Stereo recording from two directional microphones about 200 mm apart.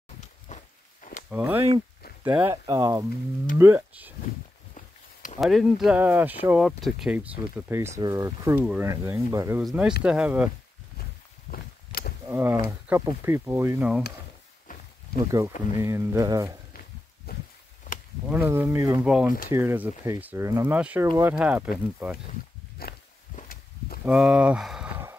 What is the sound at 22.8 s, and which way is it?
Walk, 50° left (ahead or behind).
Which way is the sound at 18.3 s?
10° right (ahead or behind).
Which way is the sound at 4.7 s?
40° left (ahead or behind).